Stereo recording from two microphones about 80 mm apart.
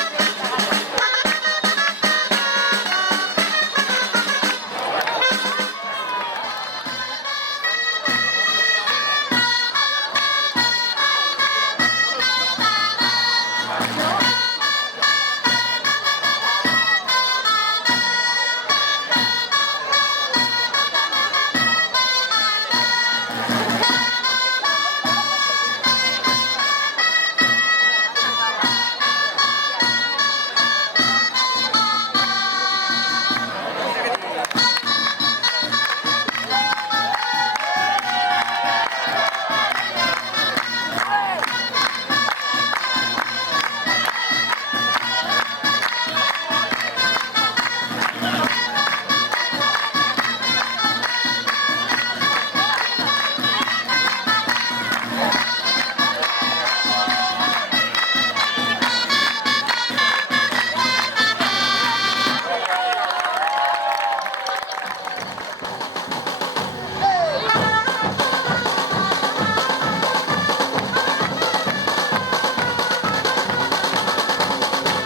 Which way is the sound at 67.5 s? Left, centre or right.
Left.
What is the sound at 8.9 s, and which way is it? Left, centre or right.
Music, left.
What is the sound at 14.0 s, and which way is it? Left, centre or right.
Vehicle, left.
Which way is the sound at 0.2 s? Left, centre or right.
Right.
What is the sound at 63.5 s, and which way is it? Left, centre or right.
Crowd, right.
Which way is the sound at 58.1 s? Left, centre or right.
Centre.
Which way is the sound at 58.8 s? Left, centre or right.
Centre.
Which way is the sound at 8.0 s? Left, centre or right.
Left.